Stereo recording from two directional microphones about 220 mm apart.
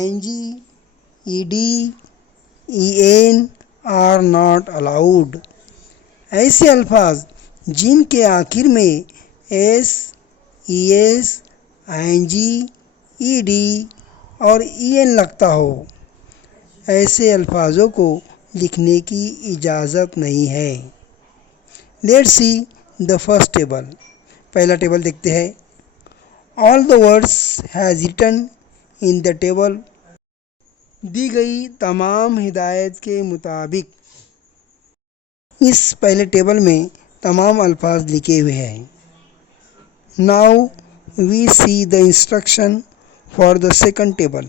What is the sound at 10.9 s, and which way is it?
Speech, 55° left (ahead or behind).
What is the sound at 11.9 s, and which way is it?
Speech, 40° left (ahead or behind).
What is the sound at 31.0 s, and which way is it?
Speech, 65° left (ahead or behind).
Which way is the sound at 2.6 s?
50° left (ahead or behind).